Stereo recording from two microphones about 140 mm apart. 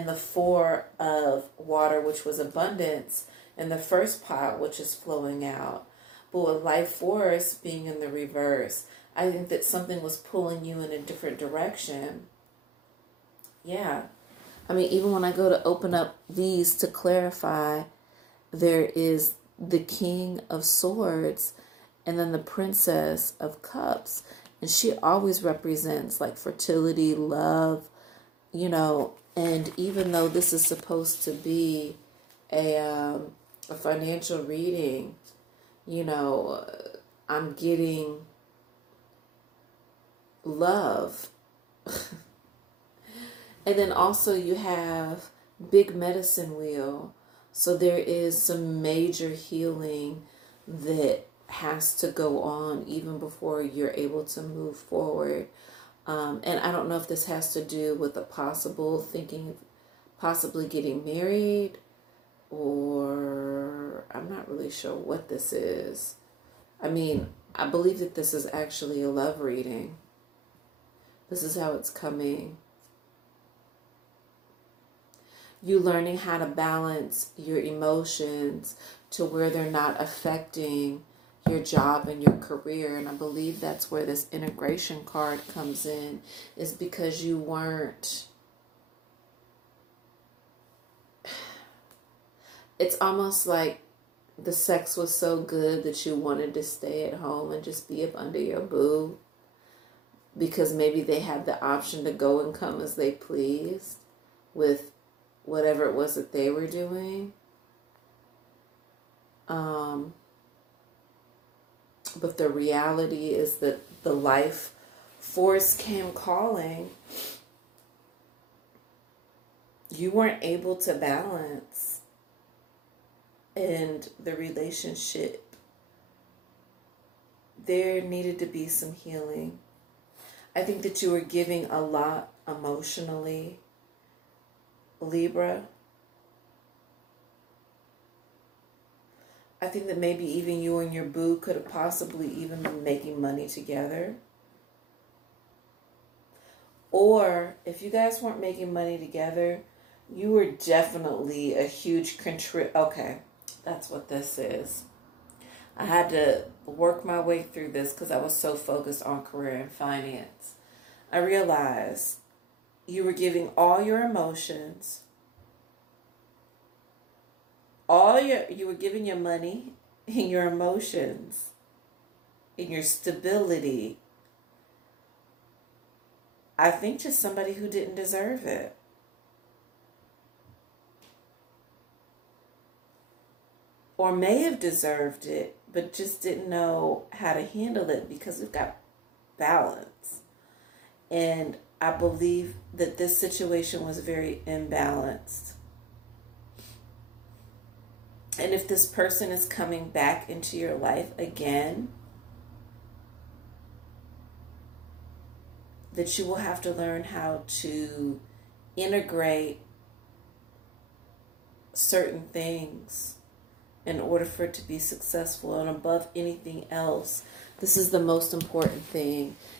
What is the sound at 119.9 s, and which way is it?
Speech, 55° left (ahead or behind).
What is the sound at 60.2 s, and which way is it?
Speech, 30° left (ahead or behind).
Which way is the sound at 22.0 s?
25° left (ahead or behind).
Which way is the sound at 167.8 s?
65° left (ahead or behind).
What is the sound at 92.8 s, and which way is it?
Speech, 25° left (ahead or behind).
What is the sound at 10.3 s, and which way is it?
Speech, 60° left (ahead or behind).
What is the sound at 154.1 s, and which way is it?
A woman's voice, 65° left (ahead or behind).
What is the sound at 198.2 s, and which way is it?
A woman's voice, 60° left (ahead or behind).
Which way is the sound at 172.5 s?
65° left (ahead or behind).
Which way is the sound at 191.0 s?
60° left (ahead or behind).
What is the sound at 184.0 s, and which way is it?
Speech, 65° left (ahead or behind).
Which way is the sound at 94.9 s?
25° left (ahead or behind).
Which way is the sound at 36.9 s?
30° left (ahead or behind).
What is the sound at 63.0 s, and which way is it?
Speech, 35° left (ahead or behind).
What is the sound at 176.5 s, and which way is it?
Speech, 60° left (ahead or behind).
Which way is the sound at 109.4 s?
30° left (ahead or behind).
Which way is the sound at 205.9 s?
60° left (ahead or behind).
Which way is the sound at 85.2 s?
30° left (ahead or behind).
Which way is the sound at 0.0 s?
40° left (ahead or behind).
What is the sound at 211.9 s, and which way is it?
A woman's voice, 60° left (ahead or behind).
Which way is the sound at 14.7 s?
30° left (ahead or behind).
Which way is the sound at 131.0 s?
50° left (ahead or behind).